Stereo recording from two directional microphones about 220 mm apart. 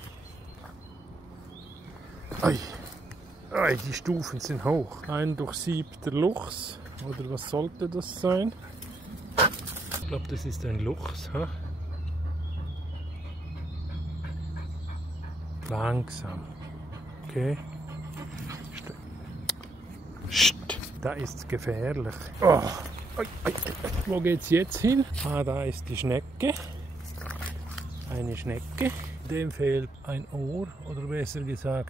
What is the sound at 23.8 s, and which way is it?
Speech, 10° right (ahead or behind).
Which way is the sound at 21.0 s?
10° right (ahead or behind).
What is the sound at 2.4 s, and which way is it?
Speech, 15° right (ahead or behind).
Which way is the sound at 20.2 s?
Centre (ahead or behind).